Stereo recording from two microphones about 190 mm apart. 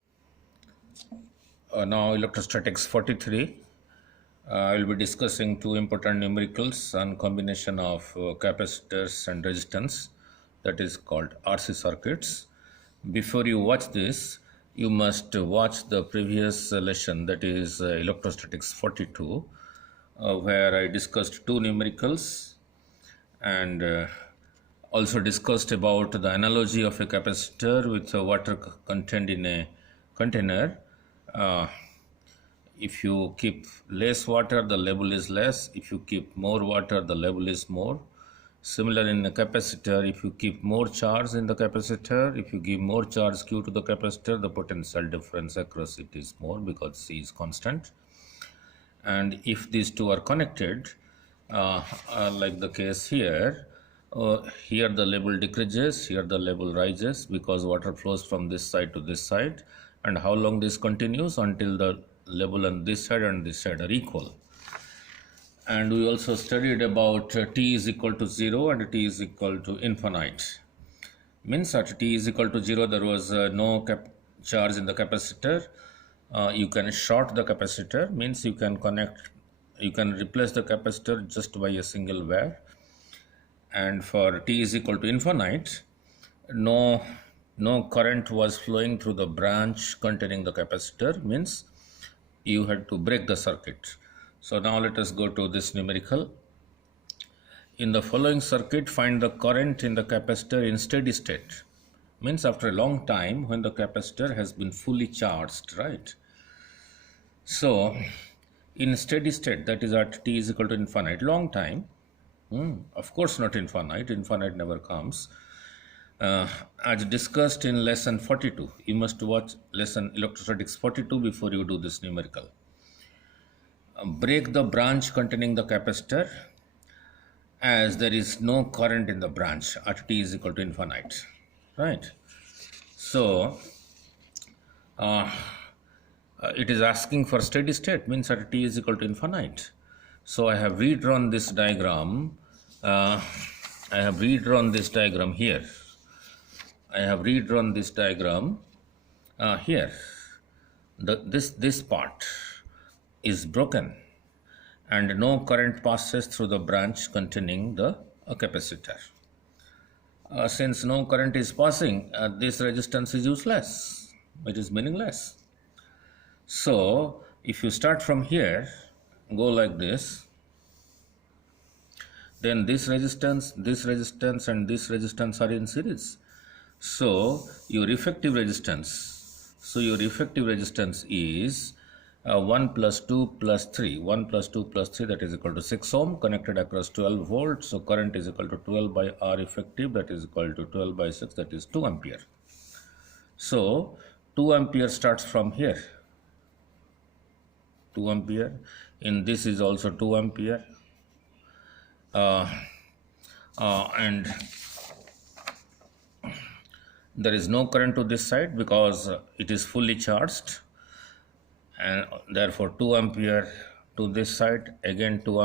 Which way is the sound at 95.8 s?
55° right (ahead or behind).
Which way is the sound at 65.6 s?
60° right (ahead or behind).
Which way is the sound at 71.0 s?
60° right (ahead or behind).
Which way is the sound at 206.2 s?
55° right (ahead or behind).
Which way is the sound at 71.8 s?
55° right (ahead or behind).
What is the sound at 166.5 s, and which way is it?
Speech, 55° right (ahead or behind).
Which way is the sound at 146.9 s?
55° right (ahead or behind).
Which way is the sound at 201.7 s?
55° right (ahead or behind).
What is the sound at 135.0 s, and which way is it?
Speech, 60° right (ahead or behind).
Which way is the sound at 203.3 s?
55° right (ahead or behind).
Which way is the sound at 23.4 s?
60° right (ahead or behind).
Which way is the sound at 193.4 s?
60° right (ahead or behind).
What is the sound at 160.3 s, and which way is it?
Speech, 60° right (ahead or behind).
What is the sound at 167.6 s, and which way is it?
Speech, 60° right (ahead or behind).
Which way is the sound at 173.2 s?
60° right (ahead or behind).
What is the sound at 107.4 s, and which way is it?
Speech, 55° right (ahead or behind).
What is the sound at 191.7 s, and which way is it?
Speech, 60° right (ahead or behind).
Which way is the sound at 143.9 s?
55° right (ahead or behind).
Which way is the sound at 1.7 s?
55° right (ahead or behind).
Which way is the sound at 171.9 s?
60° right (ahead or behind).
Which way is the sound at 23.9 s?
60° right (ahead or behind).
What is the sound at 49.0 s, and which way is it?
Speech, 60° right (ahead or behind).